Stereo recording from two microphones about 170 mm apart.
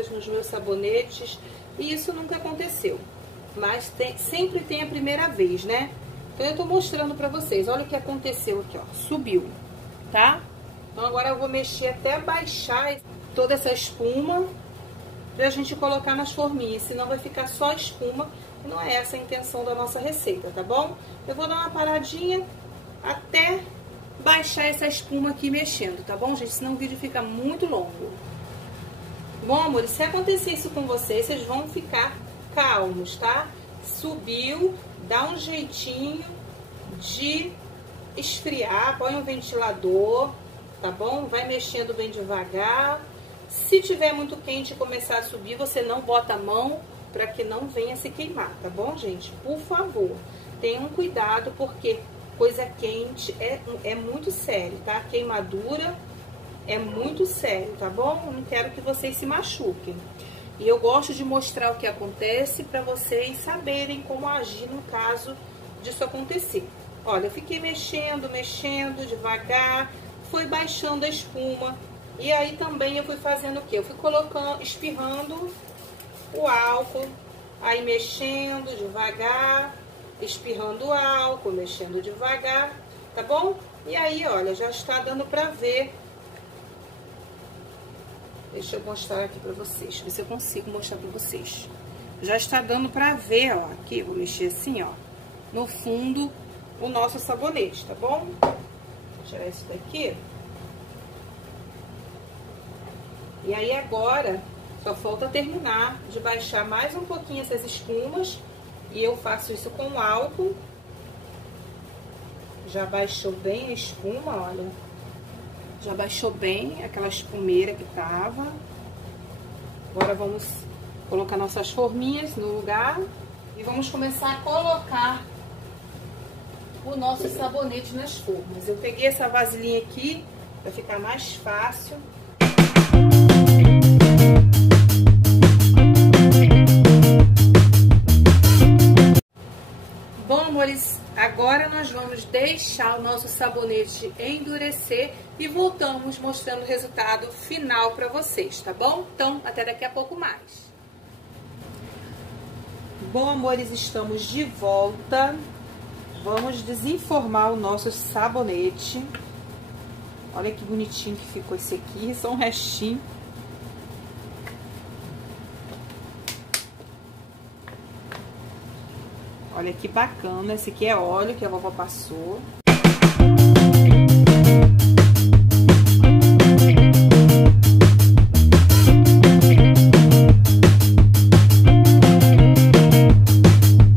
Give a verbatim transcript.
nos meus sabonetes, e isso nunca aconteceu. Mas tem, sempre tem a primeira vez, né? Então eu tô mostrando pra vocês. Olha o que aconteceu aqui, ó. Subiu, tá? Então agora eu vou mexer até baixar toda essa espuma pra gente colocar nas forminhas, senão vai ficar só espuma. E não é essa a intenção da nossa receita, tá bom? Eu vou dar uma paradinha até baixar essa espuma aqui mexendo, tá bom, gente? Senão o vídeo fica muito longo. Bom, amores, se acontecer isso com vocês, vocês vão ficar calmos, tá? Subiu, dá um jeitinho de esfriar, põe um ventilador, tá bom? Vai mexendo bem devagar. Se tiver muito quente e começar a subir, você não bota a mão para que não venha se queimar, tá bom, gente? Por favor, tenham cuidado, porque coisa quente é, é muito sério, tá? Queimadura é muito sério, tá bom? Eu não quero que vocês se machuquem. E eu gosto de mostrar o que acontece para vocês saberem como agir no caso disso acontecer. Olha, eu fiquei mexendo, mexendo devagar, foi baixando a espuma. E aí também eu fui fazendo o quê? Eu fui colocando, espirrando o álcool, aí mexendo devagar, espirrando o álcool, mexendo devagar, tá bom? E aí, olha, já está dando pra ver. Deixa eu mostrar aqui pra vocês, ver se eu consigo mostrar pra vocês. Já está dando pra ver, ó, aqui, vou mexer assim, ó, no fundo, o nosso sabonete, tá bom? Vou tirar isso daqui. E aí agora, só falta terminar de baixar mais um pouquinho essas espumas. E eu faço isso com álcool. Já baixou bem a espuma, olha. Já baixou bem aquela espumeira que tava. Agora vamos colocar nossas forminhas no lugar. E vamos começar a colocar o nosso sabonete nas formas. Eu peguei essa vasilhinha aqui para ficar mais fácil. Bom, amores, agora nós vamos deixar o nosso sabonete endurecer e voltamos mostrando o resultado final para vocês, tá bom? Então, até daqui a pouco mais. Bom, amores, estamos de volta. Vamos desenformar o nosso sabonete. Olha que bonitinho que ficou esse aqui, só um restinho. Olha que bacana, esse aqui é óleo que a vovó passou.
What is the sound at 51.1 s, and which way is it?
A woman's voice, 40° right (ahead or behind).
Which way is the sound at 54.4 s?
35° right (ahead or behind).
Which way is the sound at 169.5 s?
40° right (ahead or behind).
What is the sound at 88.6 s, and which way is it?
Speech, 25° right (ahead or behind).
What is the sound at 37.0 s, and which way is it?
A woman's voice, 35° right (ahead or behind).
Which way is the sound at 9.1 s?
45° right (ahead or behind).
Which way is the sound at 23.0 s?
40° right (ahead or behind).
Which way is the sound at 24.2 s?
45° right (ahead or behind).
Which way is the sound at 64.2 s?
35° right (ahead or behind).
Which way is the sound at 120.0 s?
30° right (ahead or behind).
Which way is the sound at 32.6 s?
35° right (ahead or behind).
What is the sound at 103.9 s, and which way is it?
Speech, 30° right (ahead or behind).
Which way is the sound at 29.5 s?
35° right (ahead or behind).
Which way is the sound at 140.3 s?
65° right (ahead or behind).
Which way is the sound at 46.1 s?
50° right (ahead or behind).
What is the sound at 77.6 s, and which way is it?
A woman's voice, 35° right (ahead or behind).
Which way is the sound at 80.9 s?
40° right (ahead or behind).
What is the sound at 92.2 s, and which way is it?
A woman's voice, 55° right (ahead or behind).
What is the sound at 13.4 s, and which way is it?
A woman's voice, 45° right (ahead or behind).